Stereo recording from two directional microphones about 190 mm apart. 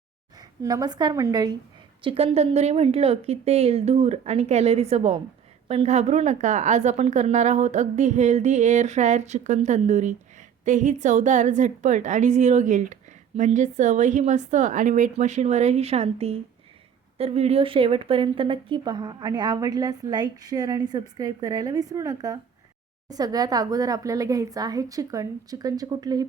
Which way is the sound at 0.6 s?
20° right (ahead or behind).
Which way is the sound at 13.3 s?
40° right (ahead or behind).